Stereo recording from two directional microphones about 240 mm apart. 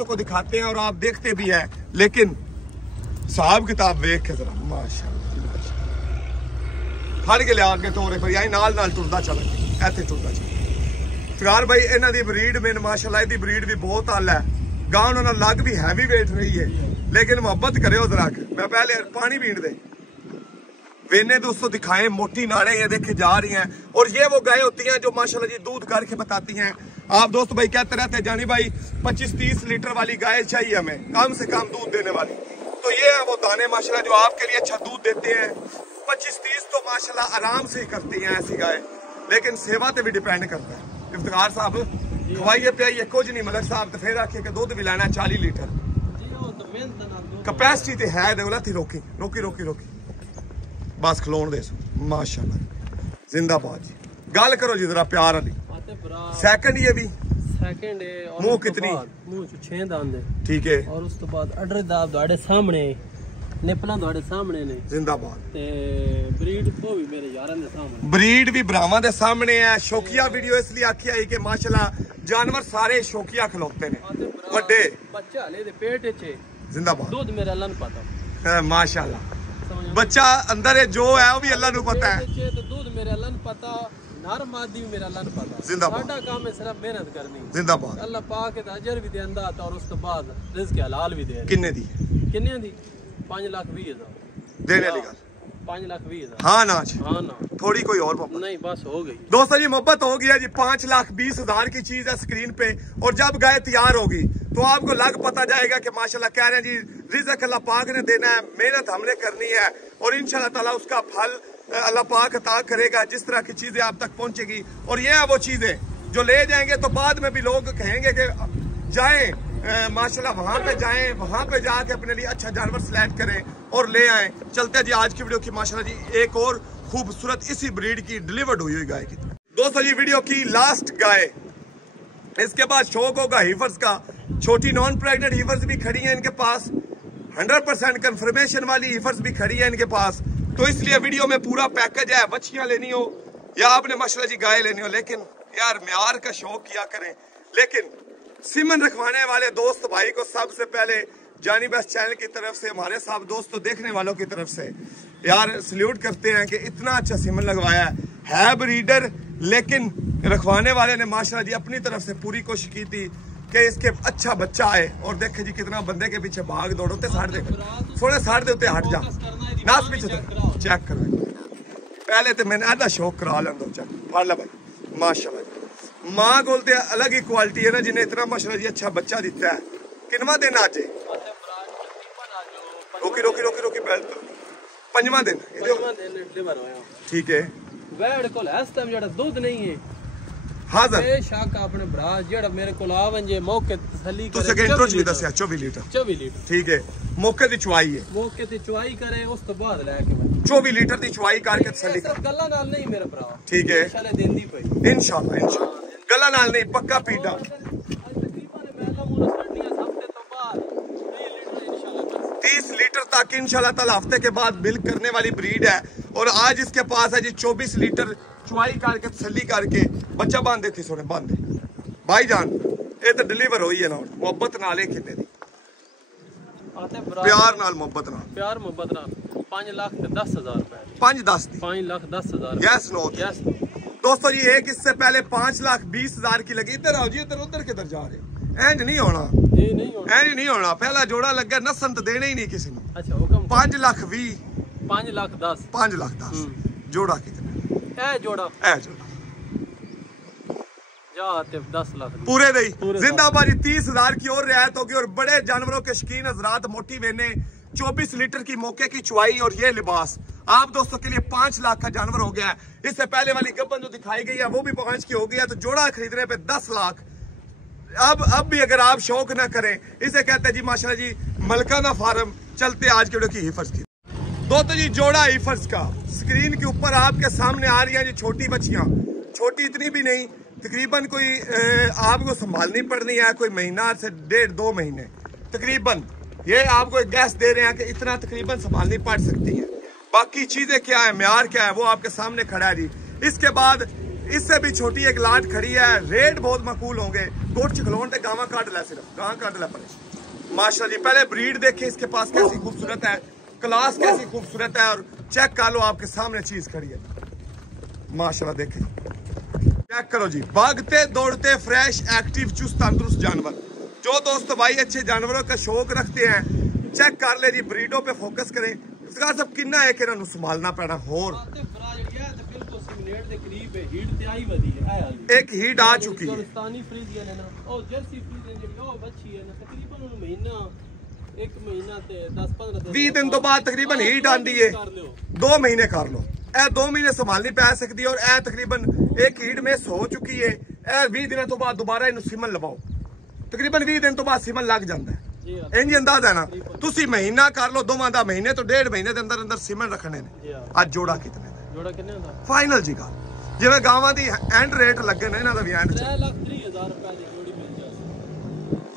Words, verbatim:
को दिखाते हैं और आप देखते भी हैं, लेकिन साहब किताब देख के जरा माशाअल्लाह फड़ के लिया के तोरे पर नाल नाल टुरदा चल इत्थे टुरदा चल फिलहाल भाई इन्हां दी ब्रीड में माशाअल्लाह दी ब्रीड भी बहुत आला है। गां उन्होंने लग भी हैवी वेट रही है, लेकिन मोहब्बत करे जरा। मैं पहले पानी पीण दे वेने दोस्तों दिखाएं, मोटी नाड़े ये देखे जा रही हैं। और ये वो गाय होती हैं जो माशाल्लाह जी दूध करके बताती हैं। आप दोस्त भाई कहते रहते हैं जानी भाई पच्चीस तीस लीटर वाली गाय चाहिए हमें, कम से कम दूध देने वाली। तो ये है वो दाने माशाल्लाह जो आपके लिए अच्छा दूध देते हैं। पच्चीस तीस तो माशाल्लाह आराम से ही करती हैं ऐसी गाय, लेकिन सेवा पे भी डिपेंड करता है। इफ्तिखार साहब खवाइए पियाइए कुछ नहीं, मगर साहब तो फिर आखिए कि दूध भी लाना चालीस लीटर कैपेसिटी तो है। देखो थी रोकी रोकी रोकी रोकी बस खलोन दे माशाल्लाह जिंदाबाद जी। गल करो जी जरा प्यार वाली। सेकंड ये भी सेकंड है और मुंह कितनी मुंह च छह दांत है, ठीक है। और उस तो बाद अडर दाब ਤੁਹਾਡੇ सामने निपला ਤੁਹਾਡੇ सामने ने जिंदाबाद। ते ब्रीड को भी मेरे यारां दे सामने, ब्रीड भी भरावां दे सामने है। शौकिया वीडियो इसलिए आखिया है कि माशाल्लाह जानवर सारे शौकिया खलोते ने बड़े बच्चा ले दे पेट च जिंदाबाद। दूध मेरा अल्लाह ने पता है माशाल्लाह, बच्चा अंदर है जो है वो भी अल्लाह को पता है। तो दूध मेरे अल्लाह को पता, नर मादी मेरा अल्लाह को पता। जिंदाबाद। साडा काम है सिर्फ मेहनत करनी। जिंदाबाद। अल्लाह पाक के अजर भी देंदा था और उस तो बाद रिज़्क हलाल भी दे। किन्ने दी किन्ने दी पाँच लाख बीस हजार देने वाली गल पाँच लाख बीस हजार। हाँ ना हाँ ना थोड़ी कोई और नहीं, बस हो गई दोस्तों जी, मोहब्बत हो गया जी। पाँच लाख बीस हजार की चीज है स्क्रीन पे, और जब गाय तैयार होगी तो आपको लग पता जाएगा कि माशाल्लाह कह रहे हैं जी रिज़्क अल्लाह पाक ने देना है, मेहनत हमने करनी है और इंशाल्लाह ताला उसका फल अल्लाह पाक अता करेगा। जिस तरह की चीजें आप तक पहुंचेगी, और ये है वो चीजें जो ले जाएंगे तो बाद में भी लोग कहेंगे कि जाएं माशाल्लाह वहां पे जाएं, वहां पे जाके अपने लिए अच्छा जानवर सिलेक्ट करें और ले आएं। चलते हैं जी आज की वीडियो की माशाल्लाह जी एक और खूबसूरत इसी ब्रीड की डिलीवर्ड हुई हुई गाय की दोस्तों जी वीडियो की लास्ट गाय। इसके बाद शौक होगा हीफर्स का। छोटी नॉन प्रेग्नेंट हीफर्स भी खड़ी है इनके पास, हंड्रेड परसेंट कंफर्मेशन वाली हीफर्स भी खड़ी है इनके पास। तो इसलिए वीडियो में पूरा पैकेज है। बच्चियां लेनी हो या आपने माशाल्लाह जी गाय लेनी हो, लेकिन यार म्यार का शौक किया करें। लेकिन सीमन रखवाने वाले दोस्त भाई को सबसे पहले जानी बस चैनल की तरफ से, हमारे सब दोस्तों देखने वालों की तरफ से यार सल्यूट करते हैं कि इतना अच्छा सीमन लगवाया है। है ब्रीडर, लेकिन रखवाने वाले ने माशाल्लाह जी अपनी तरफ से पूरी कोशिश की थी कि इसके अच्छा बच्चा आए। और देखे जी कितना बंदे के पीछे भाग दौड़ होते साढ़ दे थोड़े साढ़ दे हट जा नास पीछे चेक करो। पहले तो मैंने आधा शौक करा लें दो चेक फड़ ला भाई माशाल्लाह। माँ बोलते अलग ही क्वालिटी है ना, जिन्हें इतना माशाल्लाह जी अच्छा बच्चा दिता है। किनवा दिन आज रोकी रोकी रोकी रोकी बेल्ट पंजवा दिन ठीक है। वैड़ को इस टाइम जेड़ा दूध नहीं है हाज़र बेशक अपने भरा जेड़ा मेरे को आवन जे मौके तसल्ली करे तो सेकंड च भी दसया चौबीस लीटर चौबीस लीटर ठीक है मौके दी चुवाई है मौके दी चुवाई करे उस तो बाद लेके चौबीस लीटर दी चुवाई करके तसल्ली कर गल्ला नाल नहीं मेरे भरा ठीक है इंशाल्लाह देंदी पई इंशाल्लाह इंशाल्लाह गल्ला नाल नहीं पक्का पीड़ा तीस लीटर तक इंशाल्लाह ताला हफ्ते के बाद मिल्क करने वाली ब्रीड है और आज इसके पास है जी चौबीस लीटर चुवाई करके तसल्ली करके बच्चा बांधे थी सोने बांधे भाईजान ये तो डिलीवर हुई है ना मोहब्बत नाल ही कितने दी प्यार नाल मोहब्बत नाल प्यार मोहब्बत नाल पाँच लाख दस हजार रुपए पाँच दस पाँच लाख दस हजार यस नो यस दोस्तों जी एक इससे पहले पाँच लाख बीस हजार की लगी इधर आओ जी इधर उधर किधर जा रहे एंड नहीं होना जी नहीं होना एंड नहीं होना पहला जोड़ा लगा नसन तो देने ही नहीं किसी ने अच्छा हुक्म पाँच लाख भी पाँच लाख दस पाँच लाख दस जोड़ा कितना ए जोड़ा ए जोड़ा जाते दस लाख पूरे नहीं जिंदाबाद तीस हजार की और रियायत होगी और बड़े जानवरों के शौकीन हजरात मोटी वेने चौबीस लीटर की मौके की चुवाई और ये लिबास आप दोस्तों के लिए पांच लाख का जानवर हो गया है। इससे पहले वाली गब्बन जो दिखाई गई है वो भी पांच की हो गई है तो जोड़ा खरीदने पे दस लाख। अब अब भी अगर आप शौक ना करें इसे कहते हैं जी माशाल्लाह जी मलकाना फार्म। चलते आज के की हिफर्स की दोस्तों जी जोड़ा हिफर्स का स्क्रीन के ऊपर आपके सामने आ रही है जी छोटी बच्चियां। छोटी इतनी भी नहीं तकरीबन कोई आपको संभालनी पड़नी है कोई महीना से डेढ़ दो महीने तकरीबन। ये आपको एक गैस दे रहे हैं कि इतना तकरीबन संभालनी पड़ सकती है। बाकी चीजें क्या है म्यार क्या है वो आपके सामने खड़ा है जी। इसके बाद इससे भी छोटी एक लाट खड़ी है। रेट बहुत माकूल होंगे। गोट चिखलोन ते गावा काट ला सिर्फ गावा काट ला पड़े माशाल्लाह जी। पहले ब्रीड देखे इसके पास कैसी खूबसूरत है क्लास कैसी खूबसूरत है और चेक कर लो आपके सामने चीज खड़ी है माशाल्लाह। देखे चेक करो जी भागते दौड़ते फ्रेश एक्टिव चुस्त तंदुरुस्त जानवर। जो दोस्त भाई अच्छे जानवरों का शौक रखते हैं चेक कर ले जी ब्रीडों पे फोकस करें। इसका सब किन्ना है कि ना संभालना पैना होर एक हीट आ चुकी है। बीस दिन तो बाद तकरीबन हीट आती है। दो महीने कर लो ए दो महीने संभालनी पै सकती है और ए तकरीबन एक हीट में हो चुकी है। ए बीस दिन तो बाद दोबारा इन सिमन लवाओ तकरीबन बीस दिन तो बाद सिमन लग जाता है। इंज अंदाजा है ना तुसी महीना कर लो दोवां दा महीने तो डेढ़ महीने के अंदर अंदर सिमन रखने ने। आज जोड़ा कितने जोड़ा कितने होता फाइनल जी का जिवें गावां दी एंड रेट लगे ने इन्हां दा भी एंड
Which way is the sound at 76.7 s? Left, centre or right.
Centre.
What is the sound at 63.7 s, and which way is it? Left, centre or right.
Speech, centre.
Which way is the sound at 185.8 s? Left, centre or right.
Left.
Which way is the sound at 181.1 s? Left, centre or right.
Centre.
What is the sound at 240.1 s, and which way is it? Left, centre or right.
Speech, centre.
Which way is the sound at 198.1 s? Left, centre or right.
Left.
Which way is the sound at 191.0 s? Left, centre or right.
Left.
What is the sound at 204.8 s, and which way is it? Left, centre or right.
Speech, centre.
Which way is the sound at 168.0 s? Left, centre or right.
Centre.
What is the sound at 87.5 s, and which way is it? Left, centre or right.
A man's voice, centre.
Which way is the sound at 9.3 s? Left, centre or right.
Right.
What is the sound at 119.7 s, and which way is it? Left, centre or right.
A man's voice, centre.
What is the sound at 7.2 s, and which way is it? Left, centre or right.
A man's voice, centre.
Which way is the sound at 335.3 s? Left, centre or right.
Centre.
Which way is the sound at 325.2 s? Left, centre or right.
Centre.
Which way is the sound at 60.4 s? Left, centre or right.
Centre.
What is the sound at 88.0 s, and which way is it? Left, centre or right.
A man's voice, centre.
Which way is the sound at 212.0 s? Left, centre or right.
Centre.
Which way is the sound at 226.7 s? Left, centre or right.
Centre.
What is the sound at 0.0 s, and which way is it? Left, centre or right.
A man's voice, centre.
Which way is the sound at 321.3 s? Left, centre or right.
Right.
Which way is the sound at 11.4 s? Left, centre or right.
Centre.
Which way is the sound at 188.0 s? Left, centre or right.
Left.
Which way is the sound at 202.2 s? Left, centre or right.
Left.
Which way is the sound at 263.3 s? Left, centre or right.
Centre.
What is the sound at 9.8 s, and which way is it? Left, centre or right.
A man's voice, centre.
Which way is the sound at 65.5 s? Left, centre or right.
Right.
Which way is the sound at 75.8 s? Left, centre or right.
Centre.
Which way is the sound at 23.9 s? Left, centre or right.
Centre.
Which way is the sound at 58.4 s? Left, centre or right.
Centre.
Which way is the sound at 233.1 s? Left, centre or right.
Centre.